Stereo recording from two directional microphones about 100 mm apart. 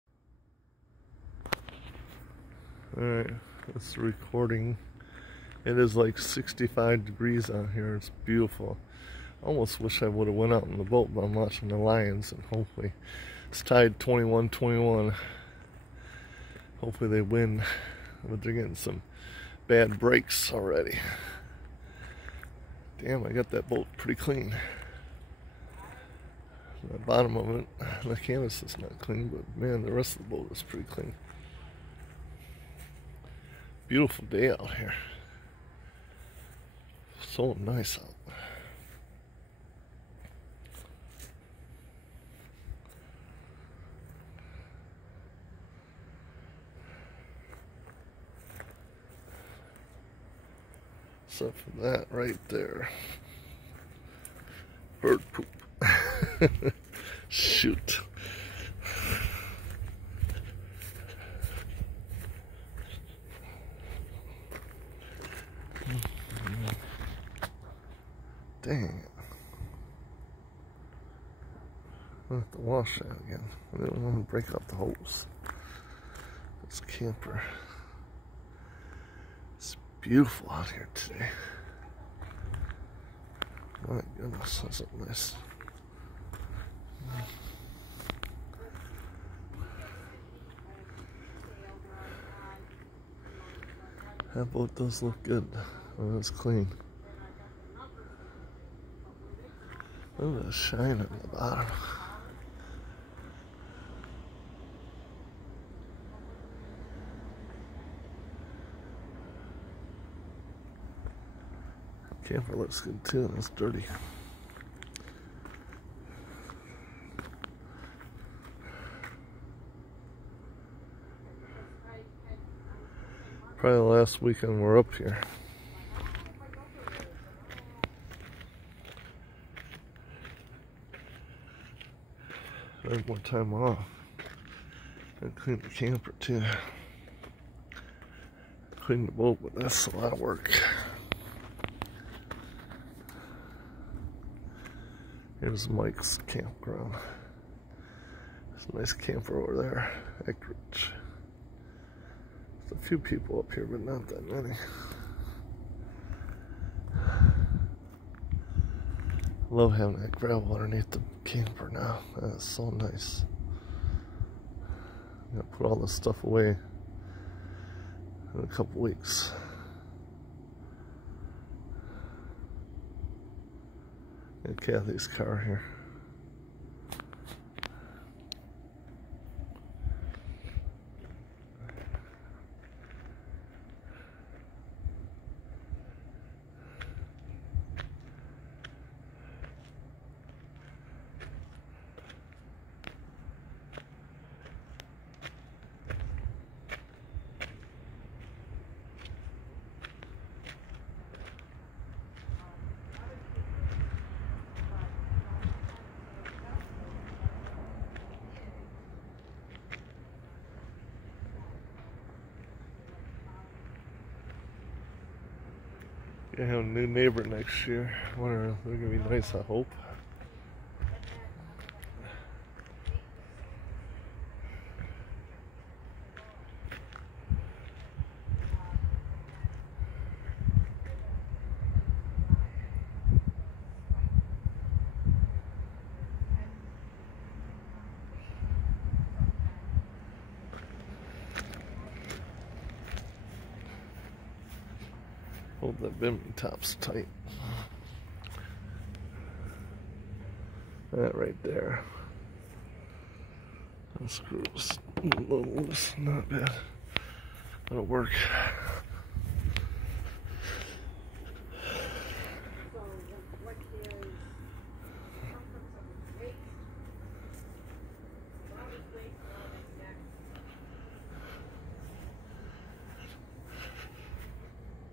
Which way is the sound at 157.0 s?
40° left (ahead or behind).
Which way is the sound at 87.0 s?
50° left (ahead or behind).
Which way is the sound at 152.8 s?
30° left (ahead or behind).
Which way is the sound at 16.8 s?
50° left (ahead or behind).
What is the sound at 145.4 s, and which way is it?
Speech, 45° left (ahead or behind).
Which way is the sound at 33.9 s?
55° left (ahead or behind).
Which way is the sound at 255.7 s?
25° right (ahead or behind).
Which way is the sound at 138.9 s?
25° left (ahead or behind).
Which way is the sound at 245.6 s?
35° left (ahead or behind).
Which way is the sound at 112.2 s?
25° left (ahead or behind).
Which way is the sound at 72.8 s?
20° left (ahead or behind).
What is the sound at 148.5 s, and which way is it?
Speech, 25° left (ahead or behind).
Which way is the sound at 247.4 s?
40° left (ahead or behind).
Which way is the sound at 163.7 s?
40° left (ahead or behind).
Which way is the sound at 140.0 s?
35° left (ahead or behind).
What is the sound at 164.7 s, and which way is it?
Speech, 35° left (ahead or behind).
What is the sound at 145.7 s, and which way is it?
Speech, 25° left (ahead or behind).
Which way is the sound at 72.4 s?
35° left (ahead or behind).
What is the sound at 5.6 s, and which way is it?
Speech, 45° left (ahead or behind).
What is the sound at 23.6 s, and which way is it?
Speech, 50° left (ahead or behind).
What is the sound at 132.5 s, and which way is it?
Speech, 65° right (ahead or behind).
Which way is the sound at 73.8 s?
40° left (ahead or behind).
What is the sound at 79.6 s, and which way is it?
Speech, centre (ahead or behind).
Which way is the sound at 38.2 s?
55° left (ahead or behind).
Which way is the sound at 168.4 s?
40° left (ahead or behind).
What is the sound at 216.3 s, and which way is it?
Speech, 20° left (ahead or behind).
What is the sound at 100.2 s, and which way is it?
Speech, 40° left (ahead or behind).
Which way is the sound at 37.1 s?
70° left (ahead or behind).